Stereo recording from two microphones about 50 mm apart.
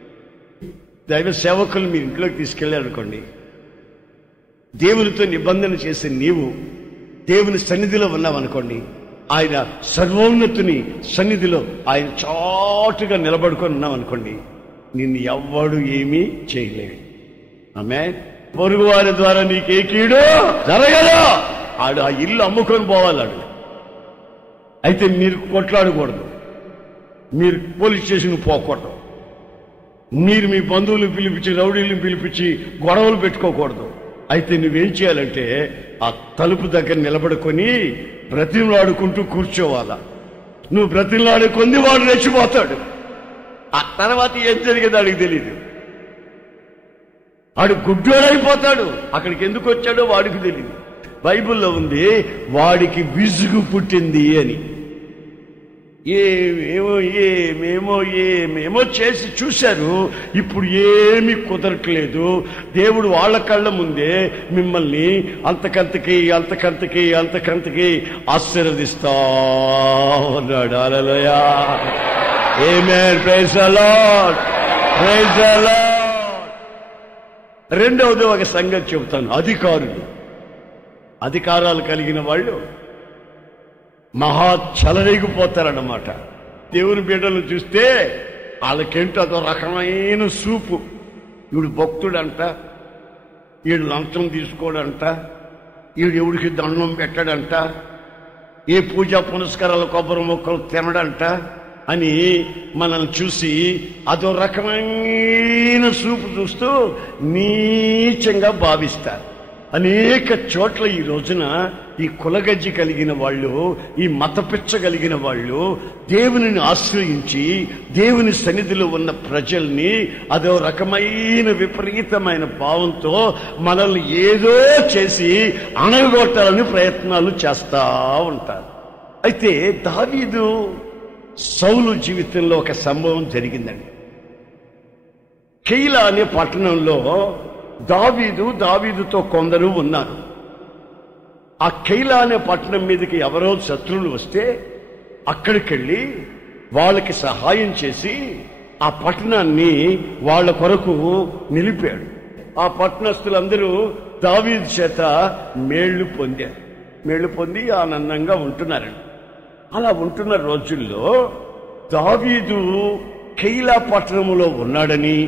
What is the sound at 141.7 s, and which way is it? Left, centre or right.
A man's voice, left.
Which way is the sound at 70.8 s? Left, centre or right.
Left.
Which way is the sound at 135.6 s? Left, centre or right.
Left.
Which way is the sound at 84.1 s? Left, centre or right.
Left.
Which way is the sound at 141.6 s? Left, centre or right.
Left.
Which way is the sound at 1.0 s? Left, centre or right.
Left.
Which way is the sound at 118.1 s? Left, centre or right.
Left.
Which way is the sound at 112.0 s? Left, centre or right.
Left.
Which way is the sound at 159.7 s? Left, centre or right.
Left.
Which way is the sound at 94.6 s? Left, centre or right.
Left.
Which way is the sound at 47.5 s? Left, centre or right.
Left.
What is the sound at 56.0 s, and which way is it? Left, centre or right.
A man's voice, left.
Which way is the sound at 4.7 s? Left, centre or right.
Left.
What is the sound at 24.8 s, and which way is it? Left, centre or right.
A man's voice, left.